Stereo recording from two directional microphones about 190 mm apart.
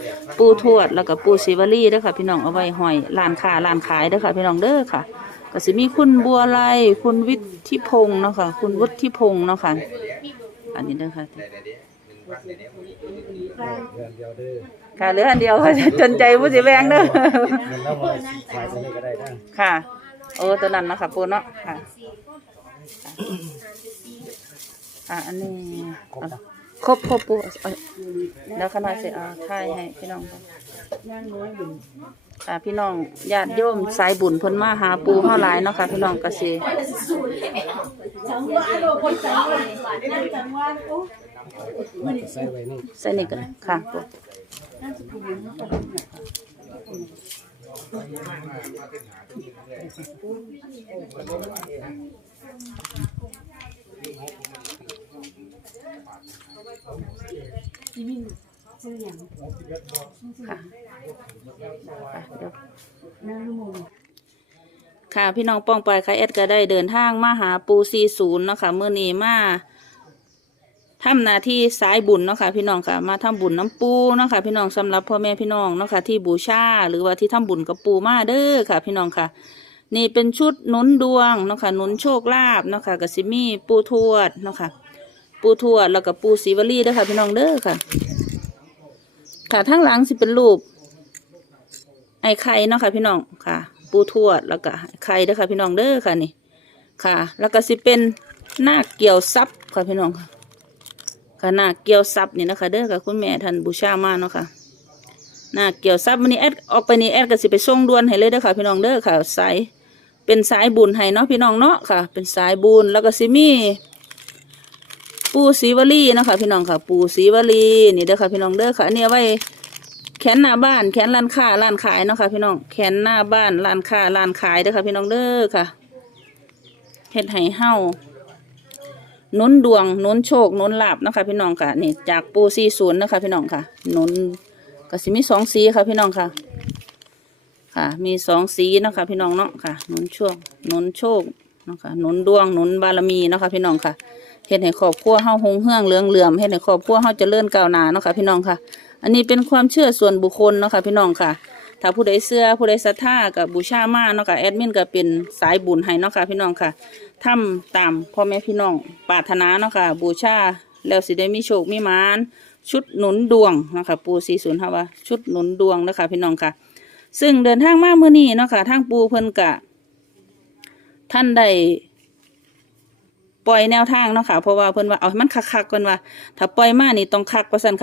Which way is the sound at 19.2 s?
5° right (ahead or behind).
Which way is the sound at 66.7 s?
30° left (ahead or behind).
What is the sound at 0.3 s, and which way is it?
Speech, 45° left (ahead or behind).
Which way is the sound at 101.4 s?
30° left (ahead or behind).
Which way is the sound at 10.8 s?
35° left (ahead or behind).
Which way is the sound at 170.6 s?
35° left (ahead or behind).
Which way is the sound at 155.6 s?
35° left (ahead or behind).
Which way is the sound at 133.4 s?
30° left (ahead or behind).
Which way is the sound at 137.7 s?
25° left (ahead or behind).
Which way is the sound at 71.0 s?
35° left (ahead or behind).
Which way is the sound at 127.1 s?
35° left (ahead or behind).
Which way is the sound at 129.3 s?
30° left (ahead or behind).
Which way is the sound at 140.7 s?
35° left (ahead or behind).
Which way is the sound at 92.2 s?
30° left (ahead or behind).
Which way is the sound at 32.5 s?
Centre (ahead or behind).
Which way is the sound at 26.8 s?
15° right (ahead or behind).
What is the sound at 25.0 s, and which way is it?
Speech, 5° right (ahead or behind).